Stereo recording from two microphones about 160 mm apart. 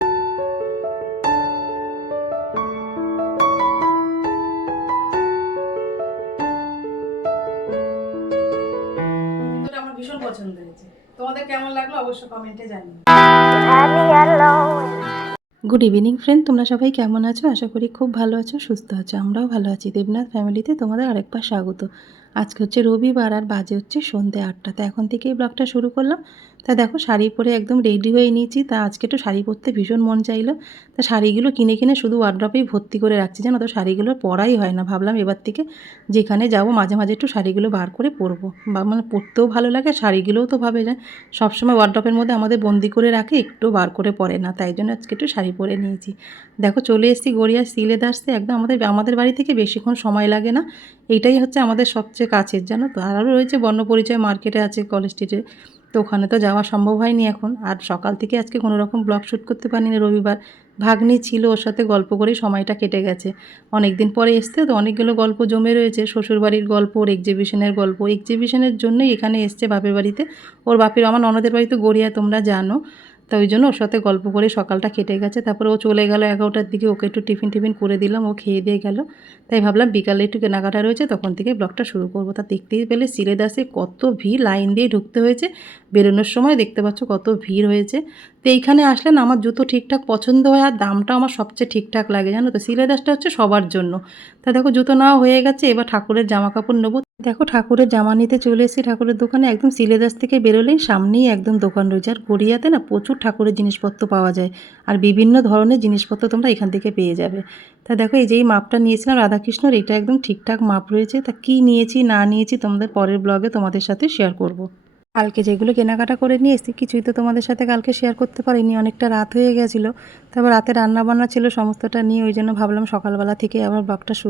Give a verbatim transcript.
আমার ভীষণ পছন্দ হয়েছে, তোমাদের কেমন লাগলো অবশ্যই কমেন্টে জানিও। গুড ইভিনিং ফ্রেন্ড, তোমরা সবাই কেমন আছো? আশা করি খুব ভালো আছো, সুস্থ আছো। আমরাও ভালো আছি। দেবনাথ ফ্যামিলিতে তোমাদের আরেকবার স্বাগত। আজকে হচ্ছে রবিবার আর বাজে হচ্ছে সন্ধ্যে আটটাতে। এখন থেকেই ব্লগটা শুরু করলাম। তা দেখো শাড়ি পরে একদম রেডি হয়ে নিয়েছি। তা আজকে তো শাড়ি পরতে ভীষণ মন চাইলো। তা শাড়িগুলো কিনে কিনে শুধু ওয়ার্ড্রপেই ভর্তি করে রাখছি, জানো তো শাড়িগুলো পরাই হয় না। ভাবলাম এবার থেকে যেখানে যাব মাঝে মাঝে একটু শাড়িগুলো বার করে পরবো, বা মানে পরতেও ভালো লাগে, শাড়িগুলোও তো ভাবে যায় সবসময় ওয়ার্ড্রপের মধ্যে আমাদের বন্দি করে রাখে, একটু বার করে পরে না, তাই জন্য আজকে একটু শাড়ি পরে নিয়েছি। দেখো চলে এসেছি গড়িয়া সিলেট আসতে। একদম আমাদের আমাদের বাড়ি থেকে বেশিক্ষণ সময় লাগে না, এইটাই হচ্ছে আমাদের সবচেয়ে কাছের, জানো তো। আরও রয়েছে বর্ণপরিচয় মার্কেটে আছে কলেজ স্ট্রিটে, তো ওখানে তো যাওয়া সম্ভব হয়নি এখন। আর সকাল থেকে আজকে কোনো রকম ব্লগ শ্যুট করতে পারিনি, রবিবার ভাগ্নি ছিল, ওর সাথে গল্প করেই সময়টা কেটে গেছে। অনেক দিন পরে এসছে তো অনেকগুলো গল্প জমে রয়েছে, শ্বশুরবাড়ির গল্প, ওর এক্সিবিশনের গল্প। এক্সিবিশনের জন্যই এখানে এসছে বাপের বাড়িতে, ওর বাপের আমার ননদের বাড়িতে গড়িয়া তোমরা জানো, তো ওই জন্য ওর সাথে গল্প করে সকালটা কেটে গেছে। তারপরে ও চলে গেল এগারোটার দিকে, ওকে একটু টিফিন টিফিন করে দিলাম, ও খেয়ে দিয়ে গেল। তাই ভাবলাম বিকালে একটু কেনাকাটা রয়েছে, তখন থেকে ব্লগটা শুরু করবো। তা দেখতেই পেলে সিলেট আসে কত ভিড়, লাইন দিয়ে ঢুকতে হয়েছে। বেরোনোর সময় দেখতে পাচ্ছ কত ভিড় হয়েছে। তো এইখানে আসলে না আমার জুতো ঠিকঠাক পছন্দ হয়, আর দামটা আমার সবচেয়ে ঠিকঠাক লাগে, জানো তো। সিলেট আসটা হচ্ছে সবার জন্য। তা দেখো জুতো নেওয়া হয়ে গেছে, এবার ঠাকুরের জামা কাপড় নেবো। দেখো ঠাকুরের জামা নিতে চলে এসেছি ঠাকুরের দোকানে। একদম সিলেদাস থেকে বেরোলেই সামনেই একদম দোকান রয়েছে। আর গড়িয়াতে না প্রচুর ঠাকুরের জিনিসপত্র পাওয়া যায়, আর বিভিন্ন ধরনের জিনিসপত্র তোমরা এখান থেকে পেয়ে যাবে। তা দেখো এই যে এই মাপটা নিয়েছিলাম রাধাকৃষ্ণর, এটা একদম ঠিকঠাক মাপ রয়েছে। তা কী নিয়েছি না নিয়েছি তোমাদের পরের ব্লগে তোমাদের সাথে শেয়ার করব। কালকে যেগুলো কেনাকাটা করে নিয়ে এসেছি কিছুই তো তোমাদের সাথে কালকে শেয়ার করতে পারিনি, অনেকটা রাত হয়ে গেছিলো। তারপর রাতে রান্নাবান্না ছিল সমস্তটা নিয়ে, ওই জন্য ভাবলাম সকালবেলা থেকে আবার ব্লগটা শুরু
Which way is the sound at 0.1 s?
25° right (ahead or behind).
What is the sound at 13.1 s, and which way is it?
Music, centre (ahead or behind).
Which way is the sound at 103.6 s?
15° right (ahead or behind).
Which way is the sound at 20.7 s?
20° right (ahead or behind).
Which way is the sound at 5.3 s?
30° right (ahead or behind).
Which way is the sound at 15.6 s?
25° right (ahead or behind).